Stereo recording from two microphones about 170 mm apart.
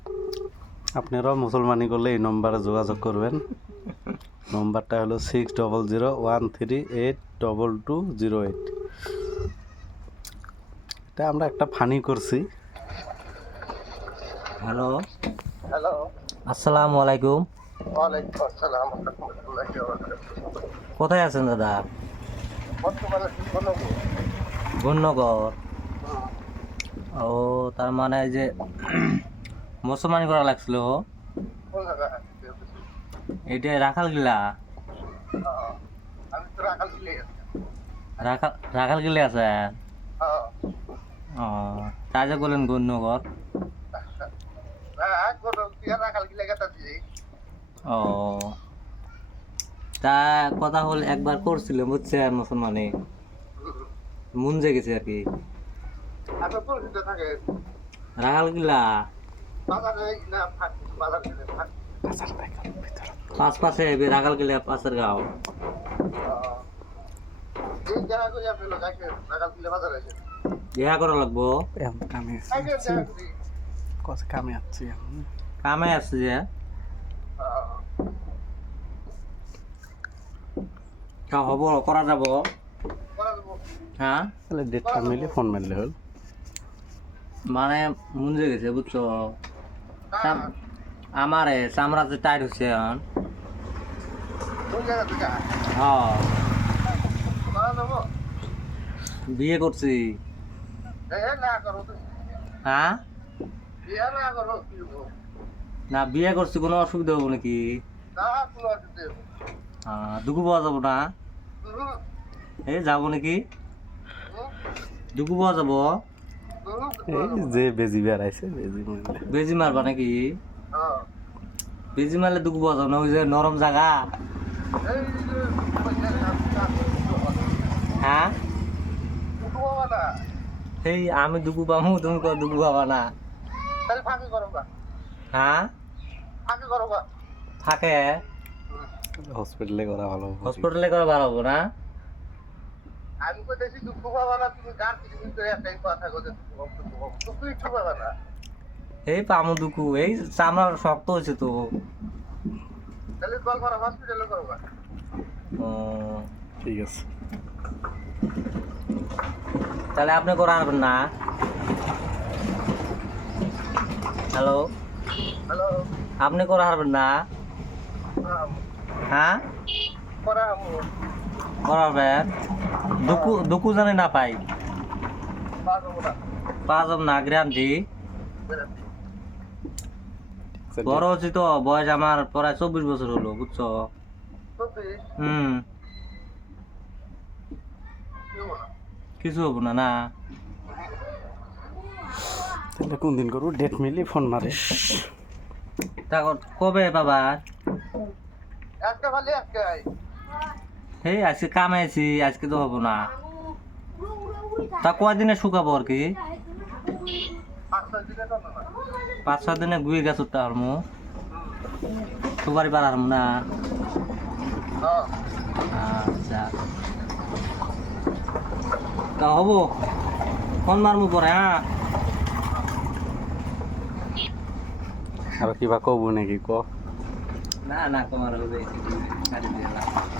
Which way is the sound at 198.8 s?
5° left (ahead or behind).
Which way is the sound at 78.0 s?
20° left (ahead or behind).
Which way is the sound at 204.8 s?
5° right (ahead or behind).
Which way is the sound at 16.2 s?
25° right (ahead or behind).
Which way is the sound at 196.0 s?
Centre (ahead or behind).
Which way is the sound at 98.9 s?
5° right (ahead or behind).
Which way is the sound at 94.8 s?
5° left (ahead or behind).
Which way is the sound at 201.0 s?
5° right (ahead or behind).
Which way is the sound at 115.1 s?
Centre (ahead or behind).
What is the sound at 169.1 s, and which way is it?
Vehicle, centre (ahead or behind).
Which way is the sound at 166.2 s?
5° right (ahead or behind).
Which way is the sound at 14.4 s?
15° right (ahead or behind).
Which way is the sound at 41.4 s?
5° right (ahead or behind).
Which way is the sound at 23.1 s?
5° left (ahead or behind).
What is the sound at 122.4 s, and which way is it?
Speech, 15° right (ahead or behind).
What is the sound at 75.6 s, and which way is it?
Speech, 15° right (ahead or behind).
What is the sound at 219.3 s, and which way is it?
Speech, 10° right (ahead or behind).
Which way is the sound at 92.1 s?
10° right (ahead or behind).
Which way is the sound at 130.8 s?
10° right (ahead or behind).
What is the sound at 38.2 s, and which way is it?
Speech, 5° right (ahead or behind).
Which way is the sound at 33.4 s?
5° right (ahead or behind).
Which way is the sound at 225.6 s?
15° right (ahead or behind).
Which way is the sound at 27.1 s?
15° right (ahead or behind).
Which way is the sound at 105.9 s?
5° right (ahead or behind).